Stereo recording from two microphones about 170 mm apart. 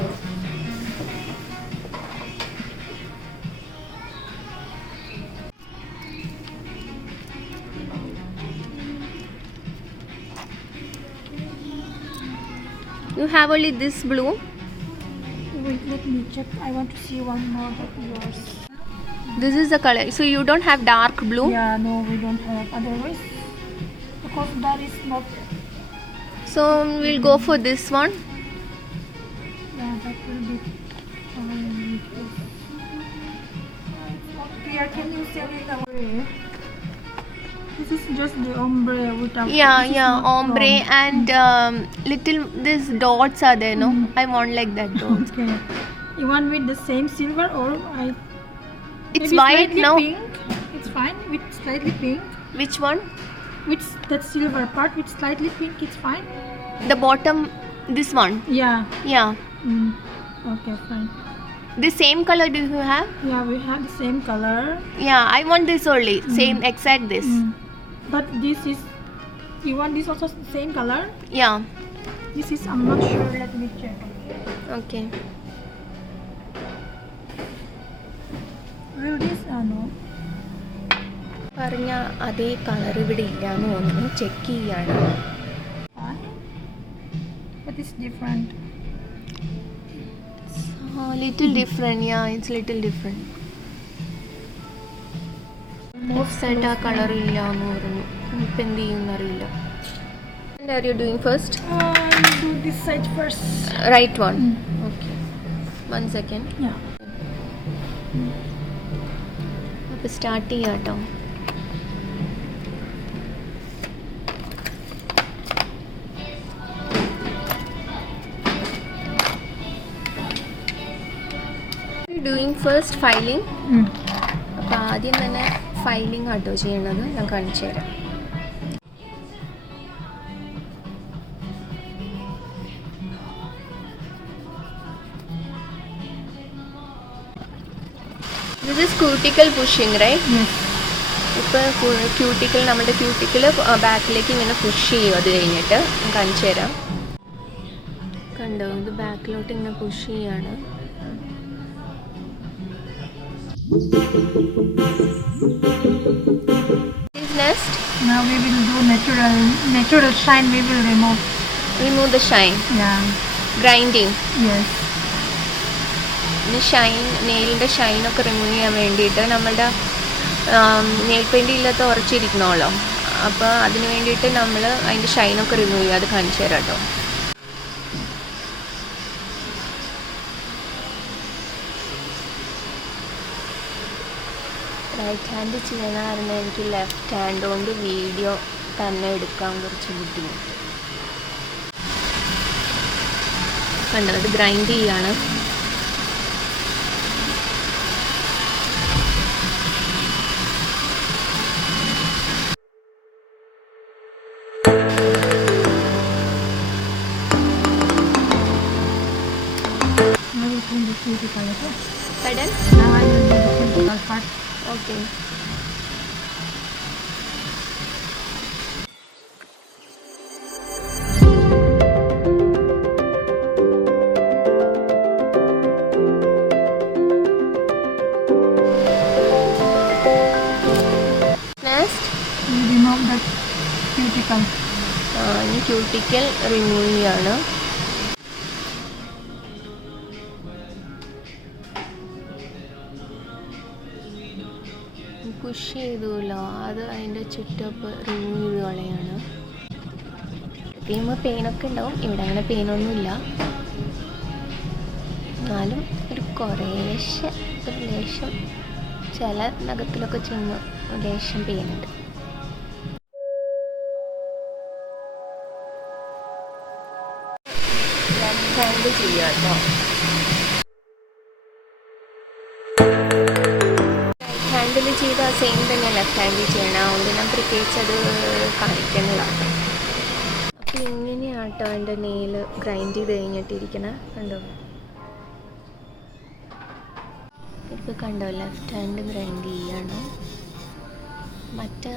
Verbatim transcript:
You have only this blue? Wait, let me check. I want to see one more of yours. This is the color. So you don't have dark blue? Yeah, no, we don't have. Otherwise, because that is not. So we'll go for this one. Yeah, that will be. Um, it's not clear. Can you send it away? This is just the ombre without. Yeah, yeah, ombre from. and um, little these dots are there, no? Mm. I want like that dots. Okay. You want with the same silver or I? It's white now. Pink. It's fine with slightly pink. Which one? Which that silver part with slightly pink. It's fine. The bottom, this one. Yeah. Yeah. Mm. Okay, fine. The same color do you have? Yeah, we have the same color. Yeah, I want this only. Mm. Same, exact this. Mm. But this is, you want this also the same color? Yeah. This is, I'm not sure, let me check. Okay. Will this, uh, no? പറഞ്ഞ അതേ colour ഇവിടെ ഇല്ലാന്ന് തോന്നുന്നു check ചെയ്യാണ്. But it's different. Oh, little different, yeah, it's little different. Exact ആ colour ഇല്ല എന്ന് പറഞ്ഞു. ഇപ്പം എന്ത് ചെയ്യുമെന്ന് അറിയില്ല. What are you doing first? Uh, I'll do this side first. Right one. Mm. Okay. One second. Yeah. അപ്പോൾ സ്റ്റാർട്ട് ചെയ്യാം കേട്ടോ. Doing first filing. അപ്പോൾ ആദ്യം തന്നെ ഫൈലിംഗ് ആട്ടോ ചെയ്യണത് ഞാൻ കാണിച്ചു തരാം. This is cuticle pushing, right? Yes. ഇപ്പോൾ ക്യൂട്ടിക്കൽ നമ്മുടെ ക്യൂട്ടിക്കൽ ബാക്കിലേക്ക് ഇങ്ങനെ പുഷ് ചെയ്യും. അത് കഴിഞ്ഞിട്ട് ഞാൻ കാണിച്ചു തരാം. കണ്ടോ, ഇത് ബാക്കിലോട്ട് ഇങ്ങനെ പുഷ് ചെയ്യാണ്. This nest. Now we will do natural natural shine. We will remove remove the shine. Yeah. Grinding. Yes. The shine, nail the shine ഒക്കെ റിമൂവ് ചെയ്യാൻ വേണ്ടിയിട്ട് നമ്മളുടെ നെയിൽ പെയിൻറ് ഇല്ലാത്ത ഉറച്ചിരിക്കണമല്ലോ. അപ്പോൾ അതിന് വേണ്ടിയിട്ട് നമ്മൾ അതിൻ്റെ ഷൈനൊക്കെ റിമൂവ് ചെയ്യുക. അത് കാണിച്ചു തരാം കേട്ടോ. റൈറ്റ് ഹാൻഡ് ചെയ്യണ കാരണം എനിക്ക് ലെഫ്റ്റ് ഹാൻഡ് കൊണ്ട് വീഡിയോ തന്നെ എടുക്കാൻ കുറച്ച് ബുദ്ധിമുട്ട്. കണ്ടോ, അത് ഗ്രൈൻഡ് ചെയ്യാണ്. Pardon? Now I will do the cuticle part. Okay. Next, we remove the cuticle. Ah, ini cuticle remove ചെയ്യാണ്. പുഷ് ചെയ്തല്ലോ, അത് അതിൻ്റെ ചുറ്റപ്പ് റിമൂവ് ചെയ്ത് കളയാണ്. ചെയ്യുമ്പോൾ പെയിനൊക്കെ ഉണ്ടാവും. ഇവിടെ അങ്ങനെ പെയിനൊന്നുമില്ല, എന്നാലും ഒരു കുറേശ്ശെ ഒരു ലേശം ചില നഖത്തിലൊക്കെ ചെന്ന് ലേശം പെയിനുണ്ട്. ലെഫ്റ്റ് ഹാൻഡ് ചെയ്യാം കേട്ടോ. ഹാൻഡിൽ ചെയ്ത സെയിം തന്നെ ലെഫ്റ്റ് ഹാൻഡിൽ ചെയ്യണം. അതുകൊണ്ട് ഞാൻ പ്രത്യേകിച്ച് അത് കാണിക്കണതാണ്. അപ്പോൾ ഇങ്ങനെയാട്ടോ എൻ്റെ നെയിൽ ഗ്രൈൻഡ് ചെയ്ത് കഴിഞ്ഞിട്ടിരിക്കണേ. കണ്ടോ, ഇപ്പോൾ കണ്ടോ ലെഫ്റ്റ് ഹാൻഡ് ഗ്രൈൻഡ് ചെയ്യാണ്. മറ്റേ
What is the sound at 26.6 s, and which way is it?
A woman's voice, 5° right (ahead or behind).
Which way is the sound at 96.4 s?
5° right (ahead or behind).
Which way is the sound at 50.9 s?
35° left (ahead or behind).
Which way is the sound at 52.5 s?
5° right (ahead or behind).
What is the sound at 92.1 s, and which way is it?
A woman's voice, 5° left (ahead or behind).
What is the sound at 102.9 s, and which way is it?
A woman's voice, 5° left (ahead or behind).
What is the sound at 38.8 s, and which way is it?
Speech, 30° left (ahead or behind).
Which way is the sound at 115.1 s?
35° left (ahead or behind).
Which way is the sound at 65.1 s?
10° right (ahead or behind).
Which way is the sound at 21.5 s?
20° left (ahead or behind).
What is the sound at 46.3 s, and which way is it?
A woman's voice, 30° left (ahead or behind).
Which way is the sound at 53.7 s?
30° left (ahead or behind).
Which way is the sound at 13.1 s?
Centre (ahead or behind).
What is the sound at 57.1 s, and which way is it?
A woman's voice, 10° right (ahead or behind).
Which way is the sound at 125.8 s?
15° left (ahead or behind).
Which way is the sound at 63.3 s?
35° left (ahead or behind).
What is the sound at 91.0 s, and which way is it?
Speech, 25° left (ahead or behind).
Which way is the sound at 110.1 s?
5° left (ahead or behind).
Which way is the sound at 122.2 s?
15° left (ahead or behind).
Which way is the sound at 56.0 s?
25° left (ahead or behind).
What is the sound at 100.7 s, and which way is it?
A woman's voice, 10° left (ahead or behind).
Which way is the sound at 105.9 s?
10° left (ahead or behind).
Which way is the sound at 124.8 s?
15° left (ahead or behind).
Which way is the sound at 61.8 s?
10° right (ahead or behind).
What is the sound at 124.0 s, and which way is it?
Sewing machine, 30° left (ahead or behind).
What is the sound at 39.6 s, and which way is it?
A woman's voice, 5° right (ahead or behind).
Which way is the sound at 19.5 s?
Centre (ahead or behind).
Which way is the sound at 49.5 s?
35° left (ahead or behind).